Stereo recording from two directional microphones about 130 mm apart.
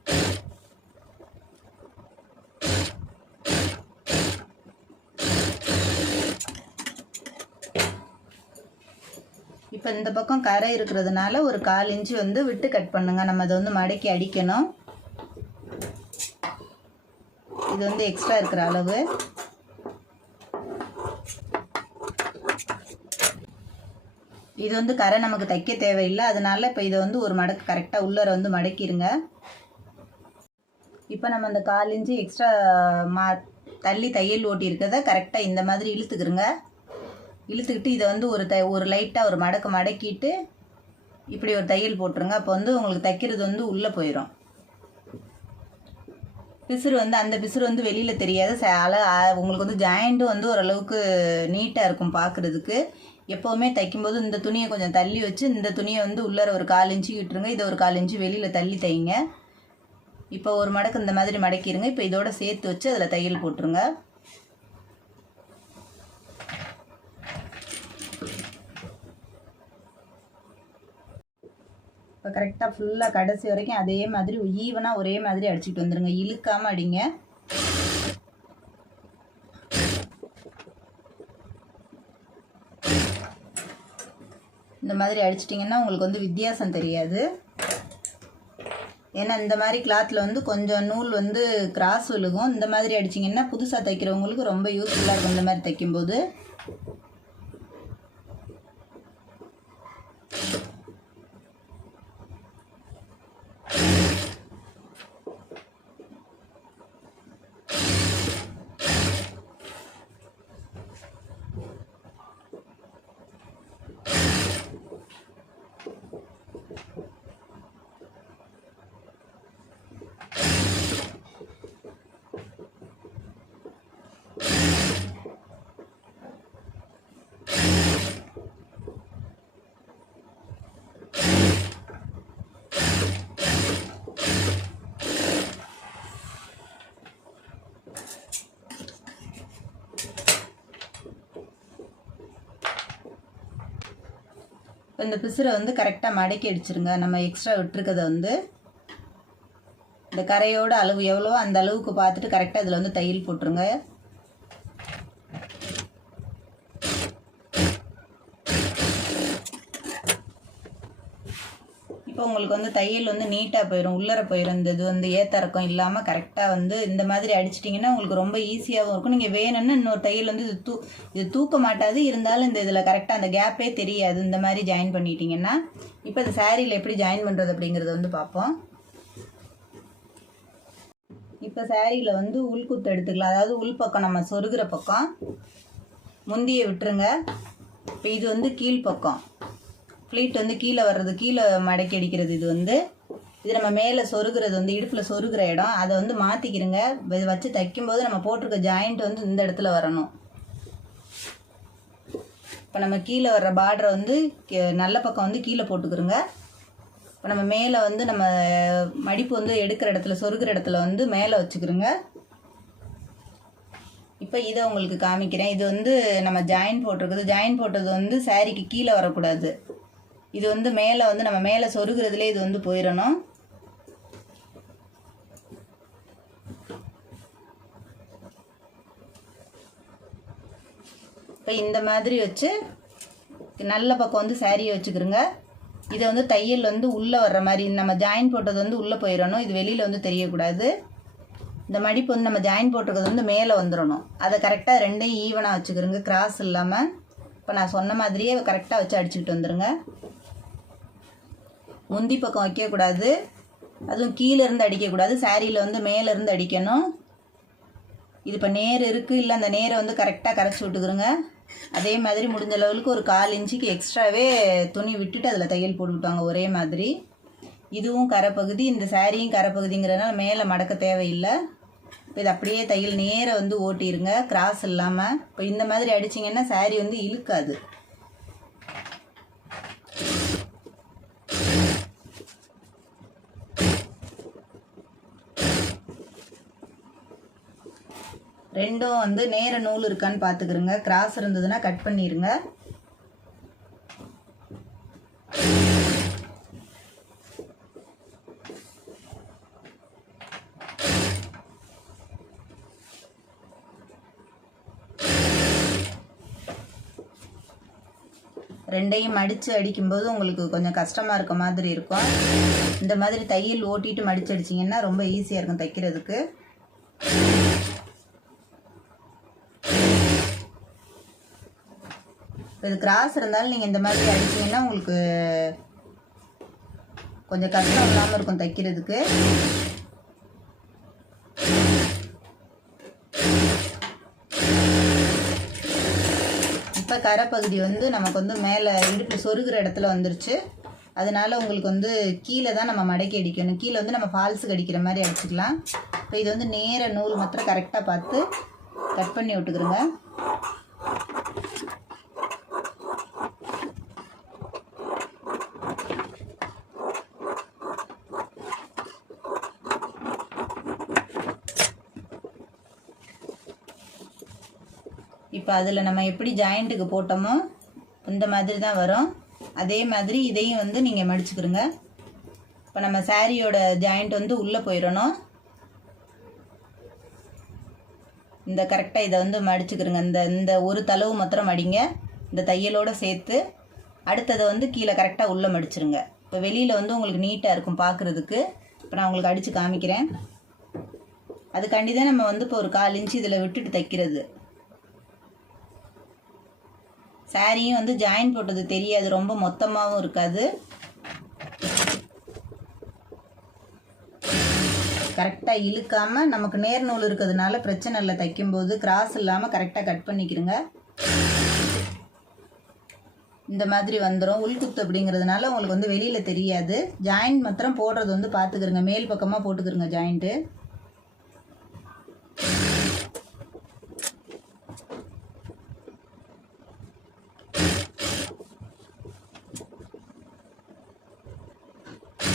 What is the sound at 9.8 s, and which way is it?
Speech, 30° left (ahead or behind).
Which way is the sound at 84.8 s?
35° left (ahead or behind).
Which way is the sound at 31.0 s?
35° left (ahead or behind).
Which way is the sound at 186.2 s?
40° left (ahead or behind).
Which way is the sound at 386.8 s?
40° left (ahead or behind).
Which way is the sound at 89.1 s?
20° left (ahead or behind).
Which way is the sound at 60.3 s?
30° left (ahead or behind).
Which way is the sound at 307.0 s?
10° left (ahead or behind).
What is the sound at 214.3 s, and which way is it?
A woman's voice, 45° left (ahead or behind).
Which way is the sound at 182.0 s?
40° left (ahead or behind).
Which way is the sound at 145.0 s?
35° left (ahead or behind).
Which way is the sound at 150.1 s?
35° left (ahead or behind).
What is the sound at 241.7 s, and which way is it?
Speech, 35° left (ahead or behind).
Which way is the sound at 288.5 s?
35° left (ahead or behind).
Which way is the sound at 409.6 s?
35° left (ahead or behind).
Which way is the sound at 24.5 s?
25° left (ahead or behind).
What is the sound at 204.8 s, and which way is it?
Speech, 40° left (ahead or behind).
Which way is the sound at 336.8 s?
30° left (ahead or behind).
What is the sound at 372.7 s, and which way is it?
Speech, 50° left (ahead or behind).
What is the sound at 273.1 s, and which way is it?
Speech, 35° left (ahead or behind).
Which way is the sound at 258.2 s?
35° left (ahead or behind).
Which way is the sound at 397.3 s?
50° left (ahead or behind).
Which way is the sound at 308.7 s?
30° left (ahead or behind).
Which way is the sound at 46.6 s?
40° left (ahead or behind).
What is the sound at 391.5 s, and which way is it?
A woman's voice, 45° left (ahead or behind).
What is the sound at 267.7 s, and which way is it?
Speech, 45° left (ahead or behind).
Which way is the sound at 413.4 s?
35° left (ahead or behind).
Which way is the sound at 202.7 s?
45° left (ahead or behind).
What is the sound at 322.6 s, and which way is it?
A woman's voice, 25° left (ahead or behind).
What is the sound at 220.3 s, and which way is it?
A woman's voice, 55° left (ahead or behind).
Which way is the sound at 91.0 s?
30° left (ahead or behind).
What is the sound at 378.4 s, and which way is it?
Speech, 45° left (ahead or behind).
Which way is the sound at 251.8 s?
35° left (ahead or behind).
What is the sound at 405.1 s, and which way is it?
Speech, 30° left (ahead or behind).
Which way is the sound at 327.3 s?
25° left (ahead or behind).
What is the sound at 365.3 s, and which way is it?
Speech, 40° left (ahead or behind).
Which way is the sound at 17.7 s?
30° left (ahead or behind).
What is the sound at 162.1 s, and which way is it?
A woman's voice, 50° left (ahead or behind).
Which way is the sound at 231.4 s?
40° left (ahead or behind).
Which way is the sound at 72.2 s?
30° left (ahead or behind).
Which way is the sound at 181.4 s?
40° left (ahead or behind).